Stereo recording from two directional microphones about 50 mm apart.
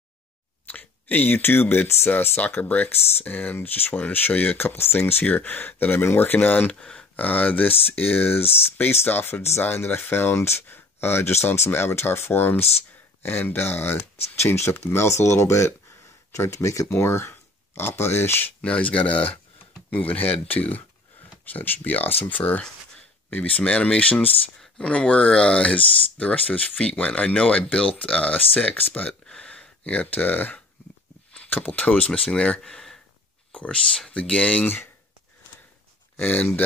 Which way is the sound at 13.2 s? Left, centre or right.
Left.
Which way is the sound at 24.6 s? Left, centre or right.
Centre.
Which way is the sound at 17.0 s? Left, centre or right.
Left.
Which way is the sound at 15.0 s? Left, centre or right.
Left.